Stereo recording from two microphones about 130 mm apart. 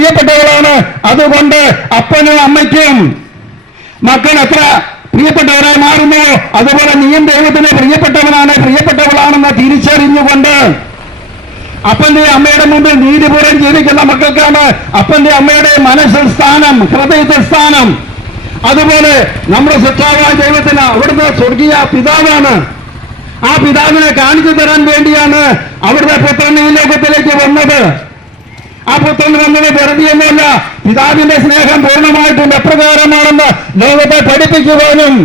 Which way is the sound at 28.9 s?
45° right (ahead or behind).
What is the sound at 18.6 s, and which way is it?
A man's voice, 40° right (ahead or behind).